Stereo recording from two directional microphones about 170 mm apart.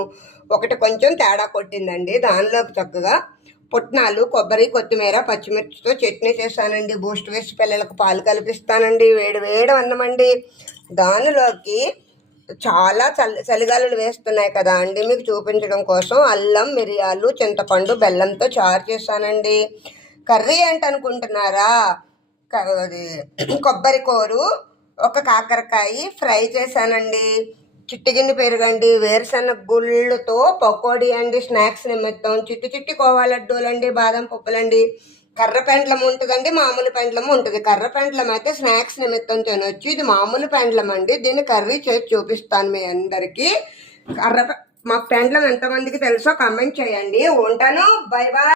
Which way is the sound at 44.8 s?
15° left (ahead or behind).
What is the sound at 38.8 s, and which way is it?
Speech, 25° left (ahead or behind).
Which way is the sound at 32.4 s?
30° left (ahead or behind).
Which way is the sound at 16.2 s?
30° left (ahead or behind).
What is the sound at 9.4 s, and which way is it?
A woman's voice, 15° left (ahead or behind).